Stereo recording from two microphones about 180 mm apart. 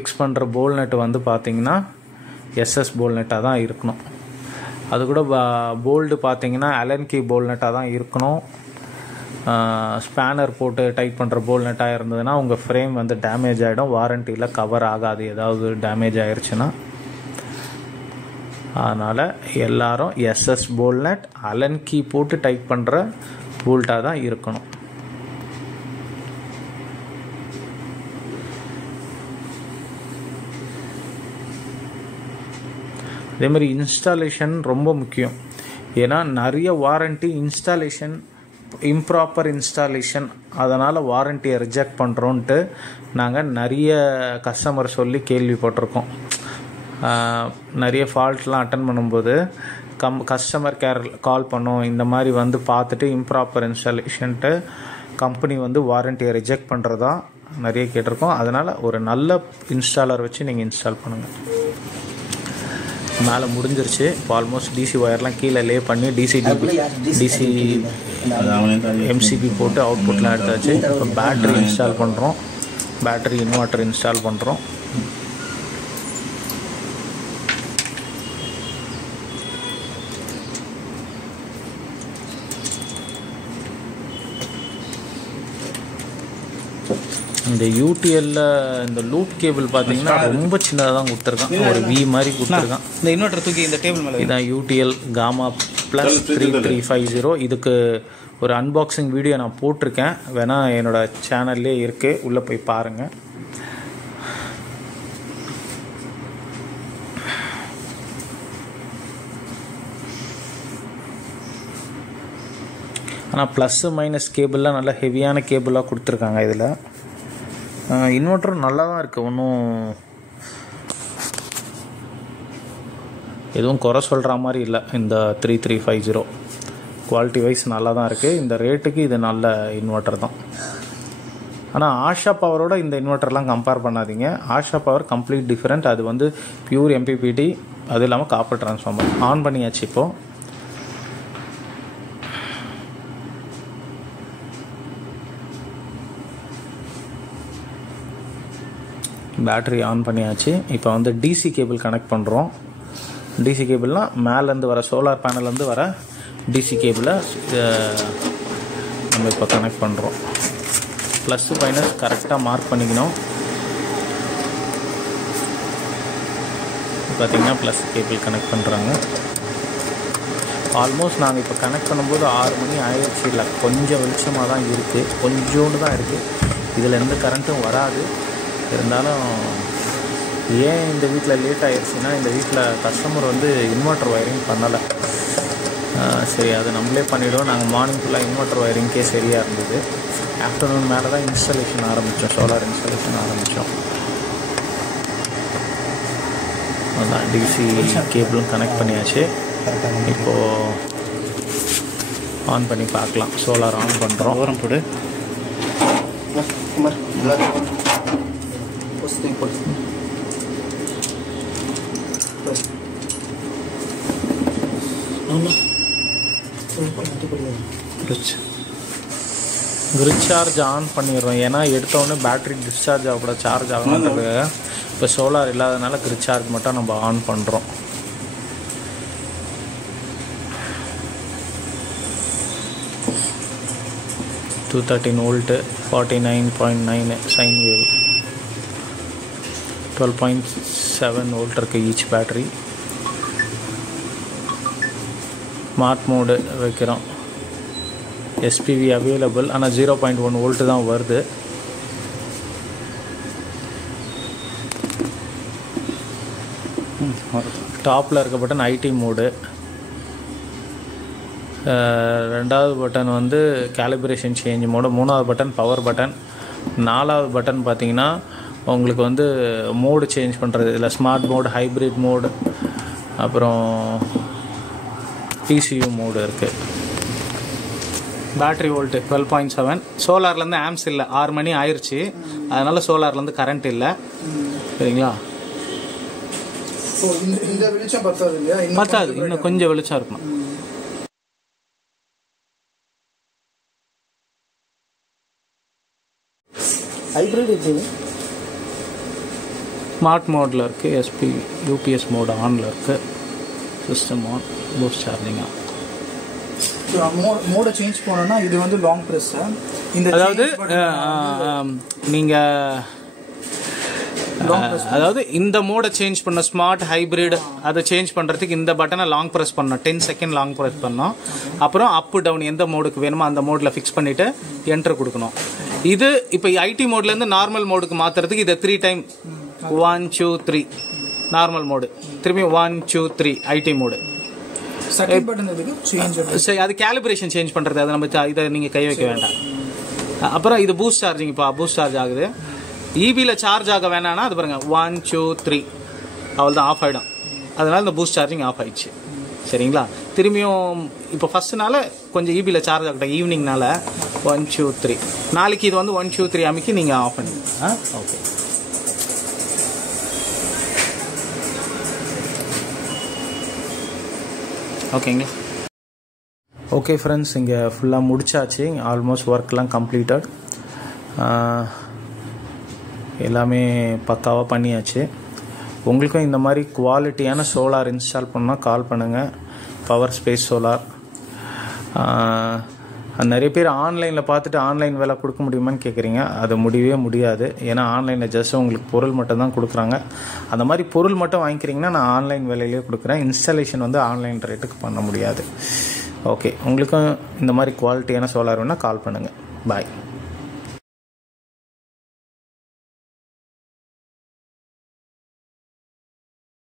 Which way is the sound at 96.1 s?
Centre (ahead or behind).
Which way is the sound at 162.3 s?
10° left (ahead or behind).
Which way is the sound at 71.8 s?
5° left (ahead or behind).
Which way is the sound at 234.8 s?
Centre (ahead or behind).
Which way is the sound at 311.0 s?
5° left (ahead or behind).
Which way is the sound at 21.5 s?
5° left (ahead or behind).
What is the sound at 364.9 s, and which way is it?
Speech, centre (ahead or behind).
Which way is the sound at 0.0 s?
10° left (ahead or behind).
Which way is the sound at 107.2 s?
Centre (ahead or behind).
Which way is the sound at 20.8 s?
20° left (ahead or behind).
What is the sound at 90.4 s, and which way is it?
Speech, centre (ahead or behind).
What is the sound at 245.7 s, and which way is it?
A man's voice, 5° right (ahead or behind).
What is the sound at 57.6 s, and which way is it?
Speech, 10° left (ahead or behind).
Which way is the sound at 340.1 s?
5° left (ahead or behind).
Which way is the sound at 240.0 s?
Centre (ahead or behind).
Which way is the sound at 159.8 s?
10° left (ahead or behind).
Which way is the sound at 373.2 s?
5° left (ahead or behind).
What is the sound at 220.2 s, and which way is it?
Speech, centre (ahead or behind).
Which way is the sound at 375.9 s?
10° left (ahead or behind).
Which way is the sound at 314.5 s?
Centre (ahead or behind).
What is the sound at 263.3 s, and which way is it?
Speech, centre (ahead or behind).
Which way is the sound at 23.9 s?
5° left (ahead or behind).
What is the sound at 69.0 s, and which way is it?
Speech, 5° left (ahead or behind).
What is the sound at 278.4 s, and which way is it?
Speech, centre (ahead or behind).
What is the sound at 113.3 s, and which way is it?
Speech, 5° left (ahead or behind).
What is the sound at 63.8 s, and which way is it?
Speech, centre (ahead or behind).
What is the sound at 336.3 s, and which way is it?
Speech, 5° left (ahead or behind).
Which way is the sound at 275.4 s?
Centre (ahead or behind).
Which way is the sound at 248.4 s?
5° right (ahead or behind).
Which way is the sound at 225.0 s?
Centre (ahead or behind).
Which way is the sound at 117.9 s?
15° left (ahead or behind).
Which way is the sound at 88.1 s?
Centre (ahead or behind).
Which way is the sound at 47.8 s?
5° left (ahead or behind).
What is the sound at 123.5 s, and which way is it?
Speech, 5° left (ahead or behind).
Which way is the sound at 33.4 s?
5° left (ahead or behind).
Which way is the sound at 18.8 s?
5° left (ahead or behind).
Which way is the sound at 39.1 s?
10° left (ahead or behind).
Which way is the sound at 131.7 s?
10° left (ahead or behind).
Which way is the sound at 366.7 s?
15° left (ahead or behind).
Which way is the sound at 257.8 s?
Centre (ahead or behind).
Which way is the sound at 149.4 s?
10° left (ahead or behind).